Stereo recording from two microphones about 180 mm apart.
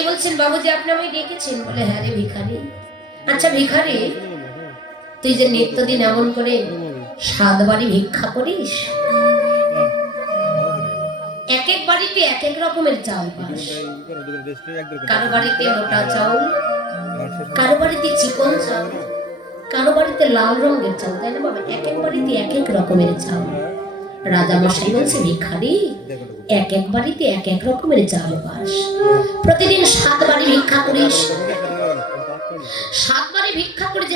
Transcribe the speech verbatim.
বলছেন বাবুজি আপনি আমায় ডেকেছেন? বলে হ্যাঁ রে ভিখারি। আচ্ছা ভিখারি, তুই যে নিত্যদিন এমন করে সাত বাড়ি ভিক্ষা করিস, এক এক বাড়িতে এক এক রকমের চাল পাস, কারো বাড়িতে মোটা চাউল, কারো বাড়িতে চিকন চাউল, কারো বাড়িতে লাল রঙের চাল, তাই না বাবা? এক এক বাড়িতে এক এক রকমের চাউল। রাজা মশাই বলছে ভিখারি, এক এক বাড়িতে এক এক রকমের চাল পাস, প্রতিদিন সাত বাড়ি ভিক্ষা করিস, সাত বাড়ি ভিক্ষা করে যে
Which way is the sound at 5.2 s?
25° right (ahead or behind).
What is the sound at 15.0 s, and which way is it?
A woman's voice, 25° right (ahead or behind).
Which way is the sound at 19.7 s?
25° right (ahead or behind).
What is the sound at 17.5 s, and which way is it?
A woman's voice, 25° right (ahead or behind).